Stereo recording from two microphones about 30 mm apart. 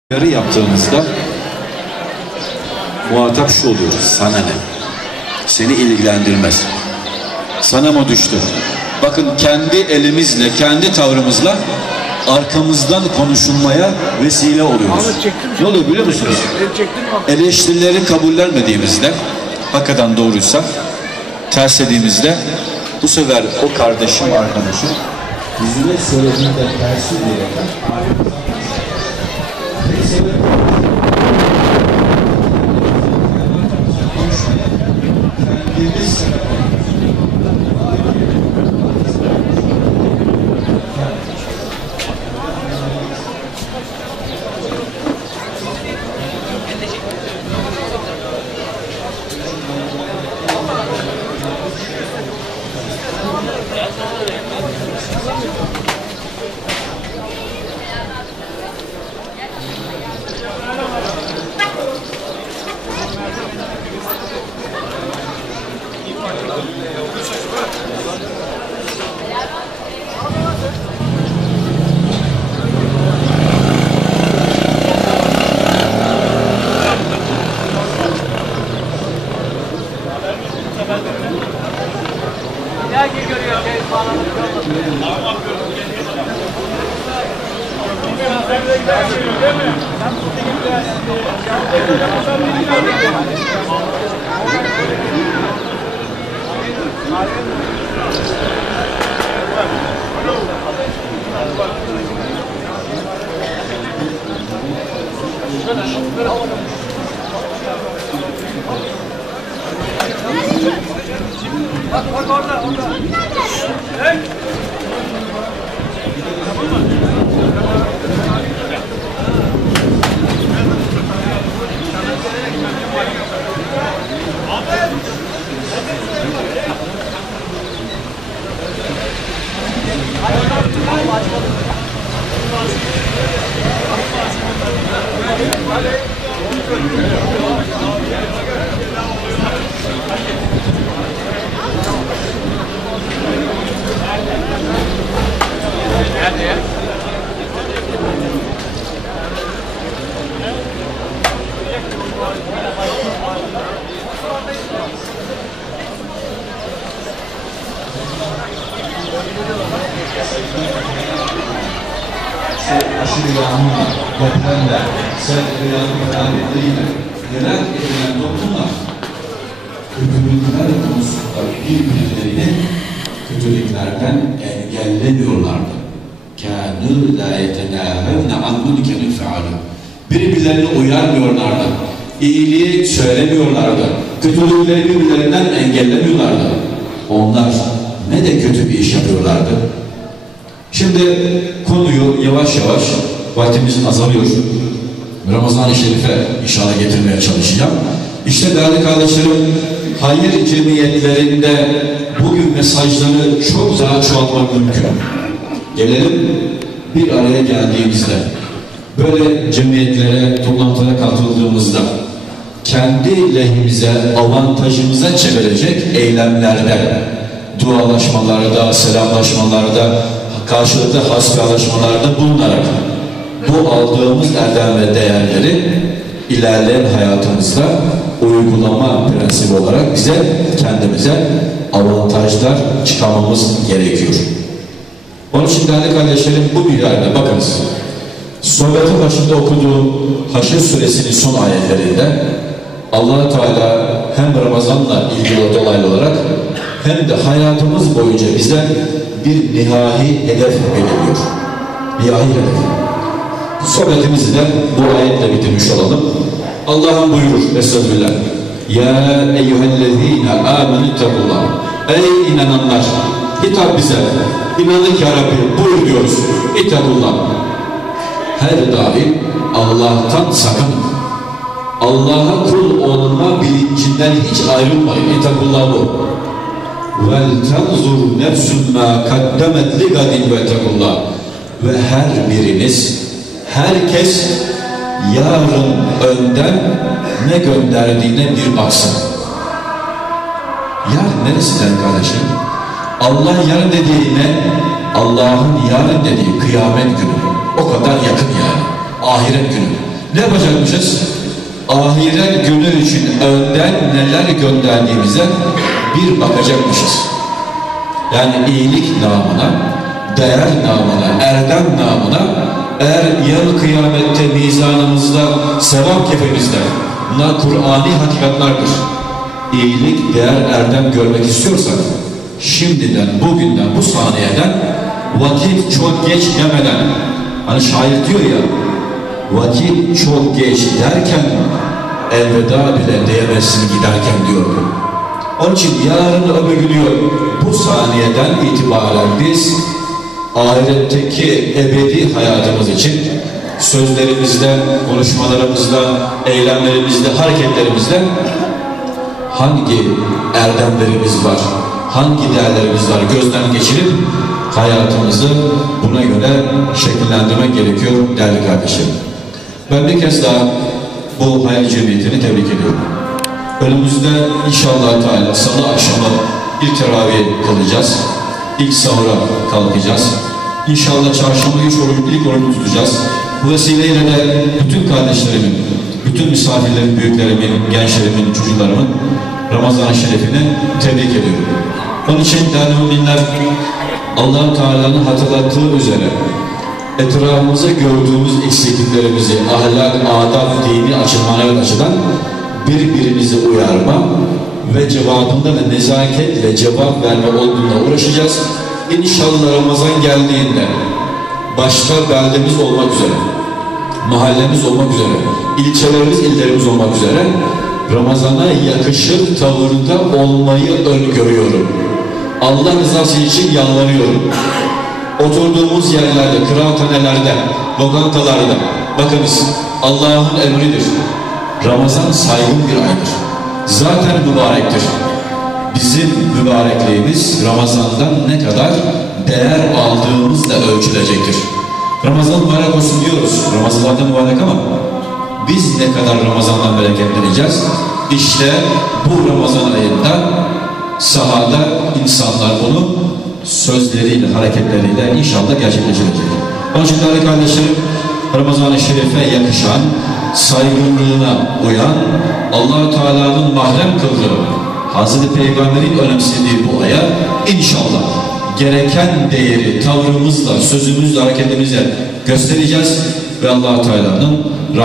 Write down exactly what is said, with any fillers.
yaptığımızda muhatap şu oluyor: sana ne? Seni ilgilendirmez. Sana mı düştü? Bakın, kendi elimizle, kendi tavrımızla arkamızdan konuşulmaya vesile oluyoruz. Ne oluyor biliyor musunuz? Eleştirileri kabullenmediğimizde, hakikaten doğruysa, terslediğimizde, bu sefer o kardeşim, arkadaşım yüzüne söylediğinde tersi diyerek bak bak orada orada. Hey. Aşırı yağmur, depremler, sel ve yağmur felaketleriyle neler edilen toplumlar kötülükler konusunda birbirlerini kötülüklerden engellemiyorlardı. Kânû lâ yetenâhevne an münkerin fealû. Birbirlerini uyarmıyorlardı. İyiliği söylemiyorlardı. Kötülükleri birbirlerinden engellemiyorlardı. Onlar ne de kötü bir iş yapıyorlardı. Şimdi konuyu yavaş yavaş, vaktimiz azalıyor, Ramazan-ı Şerif'e inşallah getirmeye çalışacağım. İşte değerli kardeşlerim, hayır cemiyetlerinde bugün mesajları çok daha çoğaltmak mümkün. Gelelim bir araya geldiğimizde, böyle cemiyetlere, toplantılara katıldığımızda kendi lehimize, avantajımıza çevirecek eylemlerde, dualaşmalarda, selamlaşmalarda, karşılıklı hasbihalaşmalarda bulunarak bu aldığımız erdem ve değerleri ilerleyen hayatımızda uygulama prensibi olarak bize, kendimize avantajlar çıkarmamız gerekiyor. Onun için değerli kardeşlerim, bu dünyada bakınız, sohbetin başında okuduğum Haşr suresinin son ayetlerinde Allah-u Teala hem Ramazan'la ilgili dolaylı olarak hem de hayatımız boyunca bize bir nihai hedef belirliyor. Nihai hedef. Sohbetimizi de bu ayetle bitirmiş olalım. Allah'ım buyurur Estağfirullah. Ya eyyühellezine amenüttekullah. Ey inananlar, hitap bize. İnandık ya Rabbi, buyur diyoruz. İttekullah. Her daim Allah'tan sakının. Allah'a kul olma bilincinden hiç ayrılmayın. İttekullah bu. Vel tenzur nefsün ma kaddemet li gadin ve tekullah. Ve her biriniz, herkes yarın önden ne gönderdiğine bir baksın. Yarın neresinden kardeşim? Allah yarın dediğine, Allah'ın yarın dediği kıyamet günü. O kadar yakın yani. Ahiret günü. Ne yapacakmışız? Ahiret günü için önden neler gönderdiğimize bir bakacakmışız. Yani iyilik namına, değer namına, erdem namına, eğer yarın kıyamette mizanımızda, sevap kefemizde Kur'ani hakikatlardır. İyilik, değer, erdem görmek istiyorsak şimdiden, bugünden, bu saniyeden vakit çok geç demeden, hani şair diyor ya, vakit çok geç derken elveda bile diyemezsin giderken diyordu. Onun için yarın öbür günü bu saniyeden itibaren biz ahiretteki ebedi hayatımız için sözlerimizde, konuşmalarımızda, eylemlerimizde, hareketlerimizde hangi erdemlerimiz var, hangi değerlerimiz var gözden geçirip hayatımızı buna göre şekillendirmek gerekiyor değerli kardeşlerim. Ben bir kez daha bu hayal cemiyetini tebrik ediyorum. Önümüzde inşallah Teala salı akşamı bir teravih kılacağız. İlk sahura kalkacağız. İnşallah çarşamba üç oruç, ilk oruç tutacağız. Bu vesileyle de bütün kardeşlerimin, bütün misafirlerin, büyüklerimin, gençlerimin, çocuklarımın Ramazan-ı Şerif'ini tebrik ediyorum. Onun için değerli müminler, Allah-u Teala'nın hatırlattığı üzere etrafımızda gördüğümüz eksikliklerimizi ahlak, adab, dini açılmaları açıdan birbirimizi uyarma ve cevabında da nezaketle cevap verme olduğuna uğraşacağız. İnşallah Ramazan geldiğinde başta beldemiz olmak üzere, mahallemiz olmak üzere, ilçelerimiz, illerimiz olmak üzere Ramazan'a yakışır tavırda olmayı öngörüyorum. Allah rızası için yalvarıyorum. Oturduğumuz yerlerde, kıraathanelerde, lokantalarda, bakınız Allah'ın emridir. Ramazan saygın bir aydır. Zaten mübarektir. Bizim mübarekliğimiz Ramazan'dan ne kadar değer aldığımızla ölçülecektir. Ramazan mübarek olsun diyoruz. Ramazan'dan mübarek ama biz ne kadar Ramazan'dan bereketleneceğiz? İşte bu Ramazan ayında sahada insanlar bunu sözleriyle, hareketleriyle inşallah gerçekleştirecek. Onun için değerli kardeşlerim, Ramazan-ı Şerif'e yakışan, saygınlığına uyan, Allah-u Teala'nın mahrem kıldığı, Hazreti Peygamber'in önemsediği bu aya inşallah gereken değeri tavrımızla, sözümüzle, hareketimizle göstereceğiz ve Allah-u Teala'nın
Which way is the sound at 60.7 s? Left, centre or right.
Left.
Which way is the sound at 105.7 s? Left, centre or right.
Centre.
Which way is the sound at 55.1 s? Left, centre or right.
Centre.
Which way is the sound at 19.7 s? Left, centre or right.
Centre.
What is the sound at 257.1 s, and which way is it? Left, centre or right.
Music, right.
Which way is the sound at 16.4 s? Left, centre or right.
Centre.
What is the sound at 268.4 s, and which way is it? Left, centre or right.
Speech, centre.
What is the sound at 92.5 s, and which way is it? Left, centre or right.
Chatter, centre.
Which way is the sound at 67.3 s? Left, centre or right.
Centre.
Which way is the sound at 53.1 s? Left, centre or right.
Centre.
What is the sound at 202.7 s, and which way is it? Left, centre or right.
A man's voice, centre.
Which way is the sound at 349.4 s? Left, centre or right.
Centre.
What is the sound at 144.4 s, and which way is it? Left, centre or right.
Vehicle, centre.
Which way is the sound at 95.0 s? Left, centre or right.
Left.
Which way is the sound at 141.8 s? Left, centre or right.
Centre.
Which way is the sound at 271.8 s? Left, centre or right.
Centre.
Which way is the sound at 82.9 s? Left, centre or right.
Centre.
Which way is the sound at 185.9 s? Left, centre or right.
Centre.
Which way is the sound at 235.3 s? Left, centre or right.
Centre.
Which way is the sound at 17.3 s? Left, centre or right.
Centre.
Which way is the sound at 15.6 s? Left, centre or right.
Centre.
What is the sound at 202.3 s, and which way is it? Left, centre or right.
A man's voice, centre.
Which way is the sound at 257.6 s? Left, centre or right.
Centre.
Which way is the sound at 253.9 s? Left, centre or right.
Centre.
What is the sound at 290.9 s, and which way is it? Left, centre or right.
A man's voice, centre.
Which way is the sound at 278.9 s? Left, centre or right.
Centre.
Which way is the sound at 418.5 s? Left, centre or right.
Centre.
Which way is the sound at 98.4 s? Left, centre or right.
Centre.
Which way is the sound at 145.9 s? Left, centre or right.
Centre.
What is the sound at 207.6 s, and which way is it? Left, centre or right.
A man's voice, centre.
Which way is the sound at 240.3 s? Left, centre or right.
Centre.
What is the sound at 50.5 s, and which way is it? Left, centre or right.
Chatter, centre.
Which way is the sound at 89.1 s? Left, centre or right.
Left.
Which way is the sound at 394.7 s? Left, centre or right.
Centre.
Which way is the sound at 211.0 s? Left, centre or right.
Left.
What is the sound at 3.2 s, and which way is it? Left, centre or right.
A man's voice, left.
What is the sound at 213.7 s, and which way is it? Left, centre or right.
A man's voice, centre.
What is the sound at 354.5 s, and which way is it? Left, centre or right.
Music, centre.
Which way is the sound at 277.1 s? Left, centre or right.
Centre.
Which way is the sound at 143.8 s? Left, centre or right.
Centre.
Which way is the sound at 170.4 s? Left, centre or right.
Centre.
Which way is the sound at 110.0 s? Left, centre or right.
Centre.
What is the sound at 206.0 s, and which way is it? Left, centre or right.
A man's voice, centre.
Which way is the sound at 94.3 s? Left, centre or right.
Centre.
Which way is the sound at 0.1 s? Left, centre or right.
Left.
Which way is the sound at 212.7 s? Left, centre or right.
Centre.